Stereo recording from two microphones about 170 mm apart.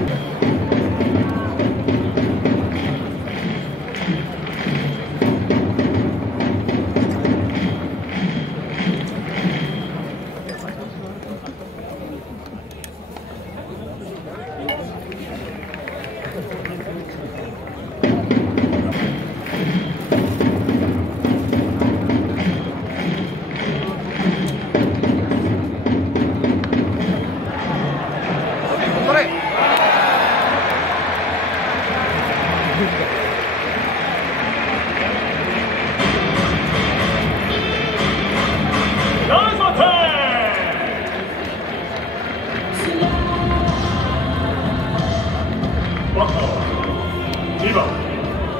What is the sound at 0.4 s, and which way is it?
Music, 50° left (ahead or behind).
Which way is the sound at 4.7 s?
60° left (ahead or behind).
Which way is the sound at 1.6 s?
50° left (ahead or behind).